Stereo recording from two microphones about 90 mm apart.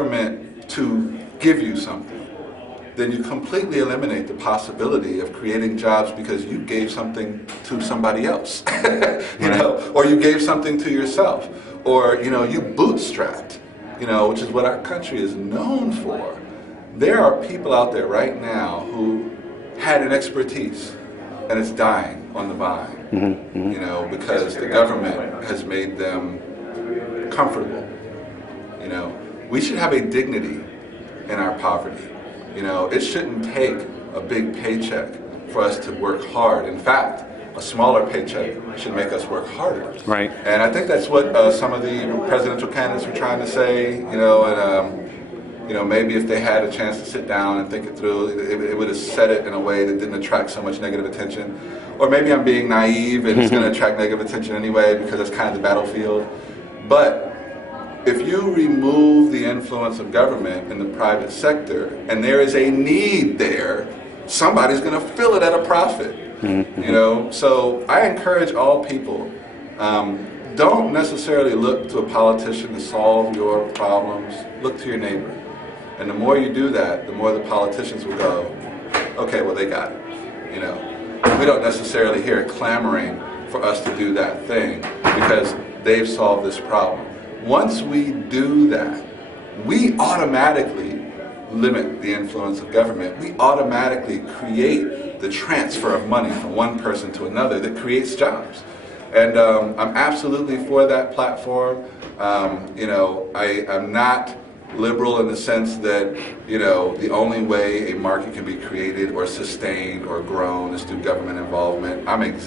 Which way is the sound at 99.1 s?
Centre (ahead or behind).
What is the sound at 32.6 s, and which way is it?
A man's voice, centre (ahead or behind).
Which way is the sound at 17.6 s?
Centre (ahead or behind).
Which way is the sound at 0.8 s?
Centre (ahead or behind).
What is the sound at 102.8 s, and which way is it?
A man's voice, centre (ahead or behind).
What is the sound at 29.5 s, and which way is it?
A man's voice, centre (ahead or behind).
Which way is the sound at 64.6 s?
Centre (ahead or behind).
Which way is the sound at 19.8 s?
Centre (ahead or behind).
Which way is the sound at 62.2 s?
Centre (ahead or behind).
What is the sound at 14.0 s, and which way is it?
Speech, centre (ahead or behind).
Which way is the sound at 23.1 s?
20° left (ahead or behind).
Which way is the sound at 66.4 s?
15° left (ahead or behind).